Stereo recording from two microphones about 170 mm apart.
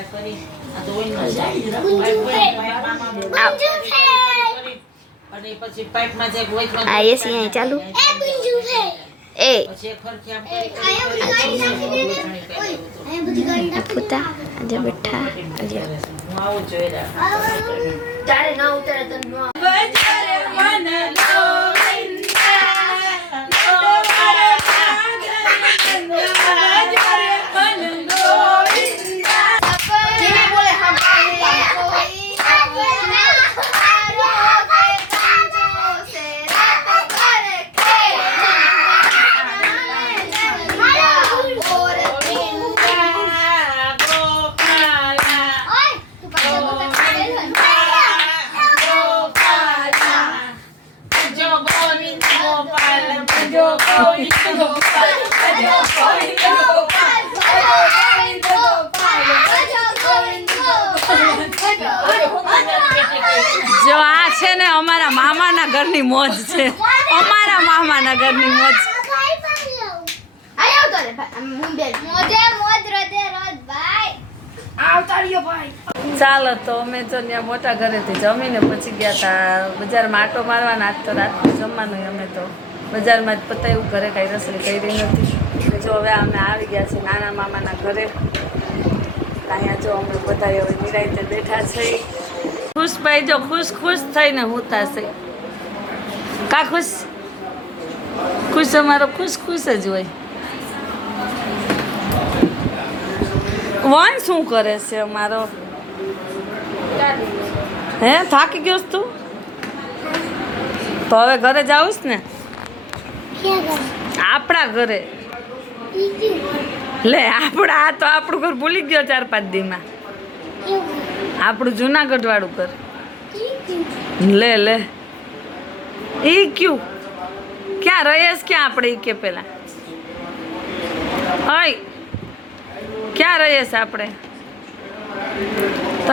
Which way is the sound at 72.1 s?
25° left (ahead or behind).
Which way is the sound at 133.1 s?
10° right (ahead or behind).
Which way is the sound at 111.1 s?
10° right (ahead or behind).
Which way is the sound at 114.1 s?
5° right (ahead or behind).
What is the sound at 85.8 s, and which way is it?
A woman's voice, 15° right (ahead or behind).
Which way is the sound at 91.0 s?
15° right (ahead or behind).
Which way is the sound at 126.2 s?
5° right (ahead or behind).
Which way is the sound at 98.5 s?
Centre (ahead or behind).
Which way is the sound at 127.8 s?
10° right (ahead or behind).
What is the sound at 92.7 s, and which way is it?
A woman's voice, 5° right (ahead or behind).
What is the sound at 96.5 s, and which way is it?
A woman's voice, centre (ahead or behind).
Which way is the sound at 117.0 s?
10° right (ahead or behind).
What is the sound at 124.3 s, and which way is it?
Speech, 10° right (ahead or behind).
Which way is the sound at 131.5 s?
5° right (ahead or behind).